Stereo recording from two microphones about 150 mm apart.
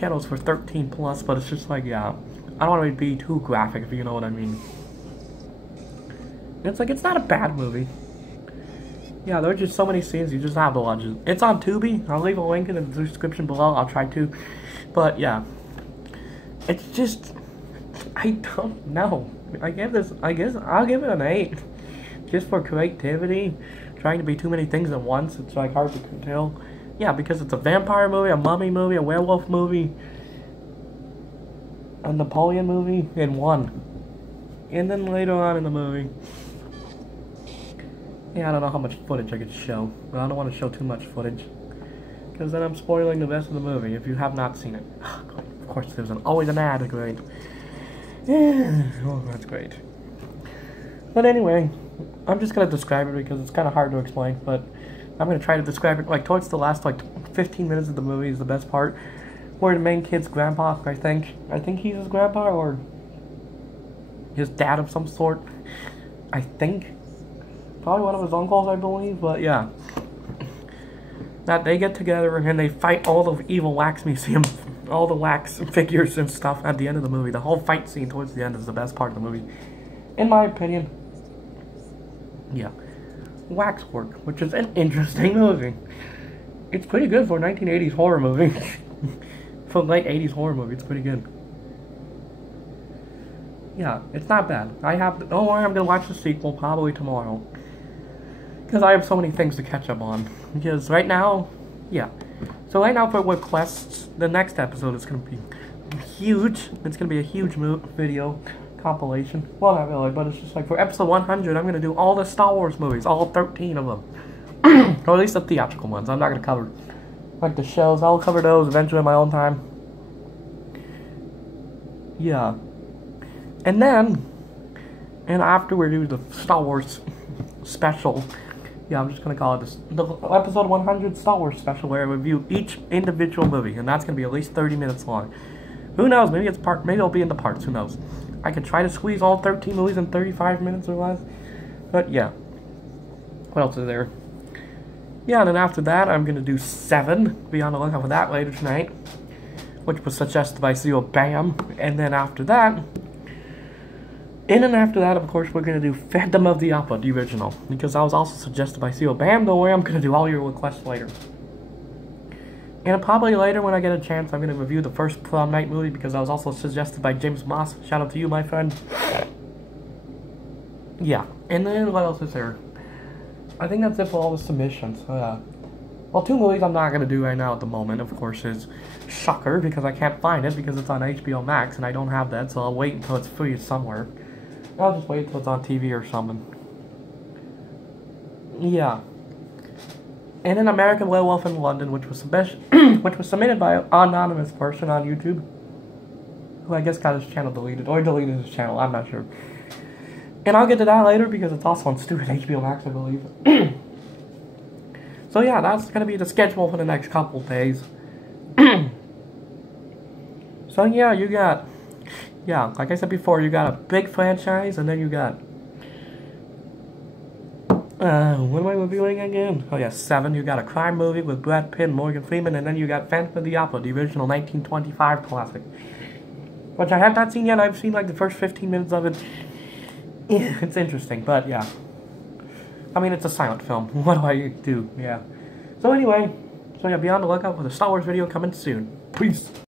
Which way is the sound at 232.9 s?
15° left (ahead or behind).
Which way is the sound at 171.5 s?
Centre (ahead or behind).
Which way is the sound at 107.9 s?
10° left (ahead or behind).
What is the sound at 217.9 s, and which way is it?
Speech, 5° right (ahead or behind).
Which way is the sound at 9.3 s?
15° right (ahead or behind).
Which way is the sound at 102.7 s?
10° right (ahead or behind).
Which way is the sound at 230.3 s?
10° left (ahead or behind).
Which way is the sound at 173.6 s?
10° left (ahead or behind).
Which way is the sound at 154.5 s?
5° right (ahead or behind).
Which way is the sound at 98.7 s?
15° right (ahead or behind).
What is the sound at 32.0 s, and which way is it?
A man's voice, 15° left (ahead or behind).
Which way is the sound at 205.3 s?
5° left (ahead or behind).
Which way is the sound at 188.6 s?
10° left (ahead or behind).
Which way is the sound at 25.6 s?
15° left (ahead or behind).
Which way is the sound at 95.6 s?
5° right (ahead or behind).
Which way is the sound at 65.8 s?
10° left (ahead or behind).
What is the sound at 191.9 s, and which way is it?
Speech, 5° left (ahead or behind).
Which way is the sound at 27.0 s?
5° right (ahead or behind).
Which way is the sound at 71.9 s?
Centre (ahead or behind).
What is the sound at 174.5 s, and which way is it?
Speech, 5° right (ahead or behind).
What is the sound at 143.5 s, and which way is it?
Speech, 10° right (ahead or behind).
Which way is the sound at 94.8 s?
15° right (ahead or behind).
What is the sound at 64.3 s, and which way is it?
Speech, 5° left (ahead or behind).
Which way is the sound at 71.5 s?
5° right (ahead or behind).